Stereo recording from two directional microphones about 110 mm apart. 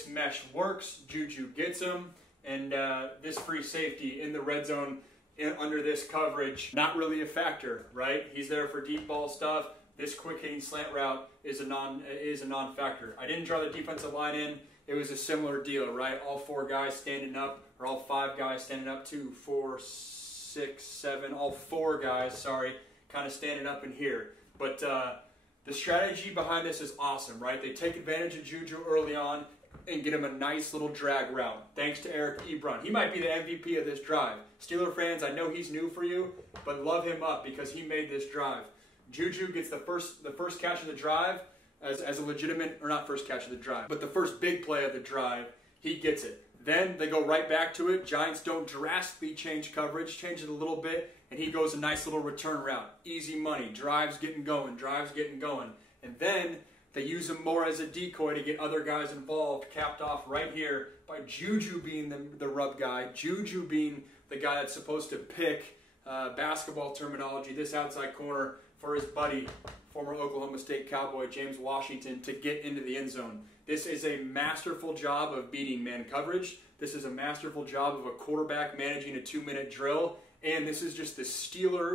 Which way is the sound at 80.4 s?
15° left (ahead or behind).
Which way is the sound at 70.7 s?
15° left (ahead or behind).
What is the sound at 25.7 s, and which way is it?
Speech, 15° left (ahead or behind).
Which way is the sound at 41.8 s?
10° left (ahead or behind).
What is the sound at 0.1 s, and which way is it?
Speech, 10° left (ahead or behind).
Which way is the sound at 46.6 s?
15° left (ahead or behind).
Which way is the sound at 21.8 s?
5° left (ahead or behind).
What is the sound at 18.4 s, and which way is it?
Speech, 5° left (ahead or behind).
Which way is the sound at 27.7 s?
10° left (ahead or behind).